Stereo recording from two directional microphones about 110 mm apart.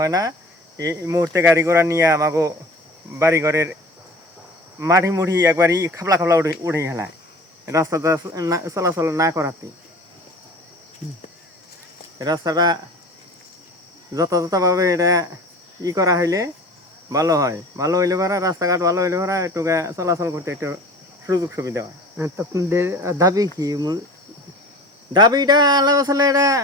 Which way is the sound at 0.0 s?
30° right (ahead or behind).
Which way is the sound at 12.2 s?
35° right (ahead or behind).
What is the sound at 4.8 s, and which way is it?
Speech, 25° right (ahead or behind).